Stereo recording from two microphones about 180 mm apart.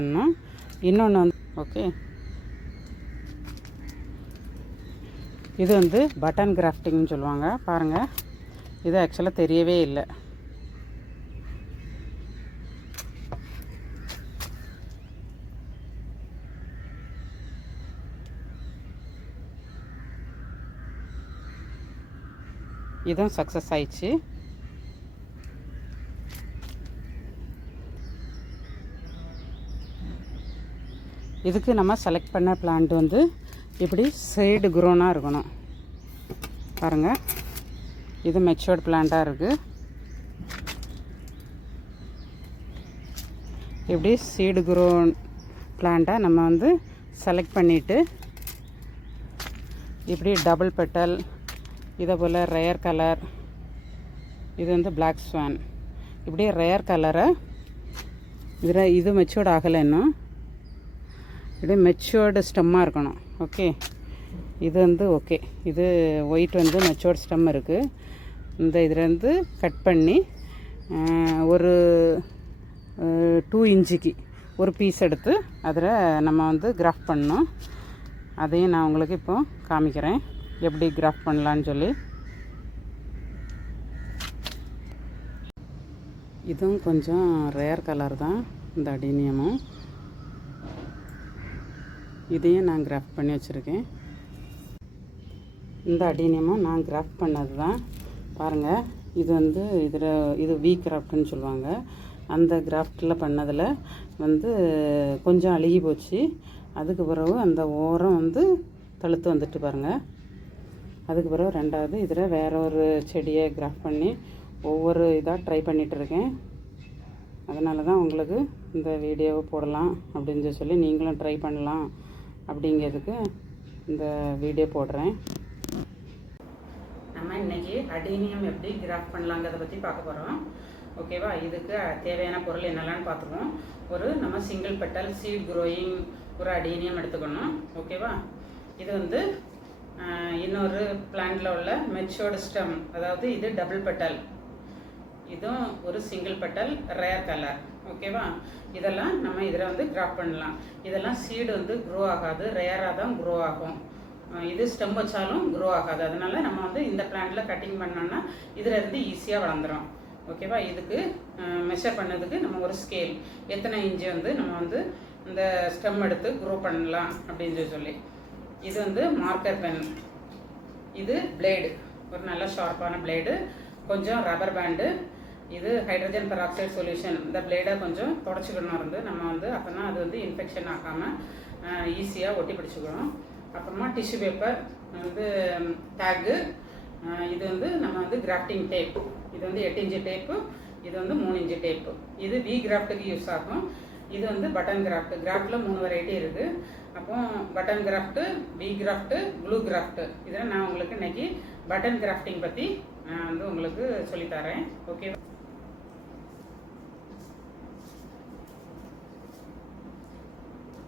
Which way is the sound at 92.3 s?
Centre (ahead or behind).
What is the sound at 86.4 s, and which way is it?
Speech, centre (ahead or behind).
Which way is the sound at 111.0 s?
10° right (ahead or behind).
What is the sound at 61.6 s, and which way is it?
Speech, 5° left (ahead or behind).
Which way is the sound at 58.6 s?
5° right (ahead or behind).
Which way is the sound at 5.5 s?
Centre (ahead or behind).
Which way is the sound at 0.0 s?
10° right (ahead or behind).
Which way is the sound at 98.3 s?
10° right (ahead or behind).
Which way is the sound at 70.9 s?
Centre (ahead or behind).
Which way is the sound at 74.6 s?
10° left (ahead or behind).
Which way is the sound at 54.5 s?
5° left (ahead or behind).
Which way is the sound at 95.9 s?
5° right (ahead or behind).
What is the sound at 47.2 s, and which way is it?
Speech, 10° left (ahead or behind).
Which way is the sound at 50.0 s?
10° left (ahead or behind).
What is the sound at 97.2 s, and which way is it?
Speech, 10° left (ahead or behind).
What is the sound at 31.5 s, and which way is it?
A woman's voice, centre (ahead or behind).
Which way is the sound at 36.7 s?
5° left (ahead or behind).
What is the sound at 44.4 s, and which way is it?
A woman's voice, 5° left (ahead or behind).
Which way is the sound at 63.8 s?
20° left (ahead or behind).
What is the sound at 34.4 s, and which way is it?
A woman's voice, 10° left (ahead or behind).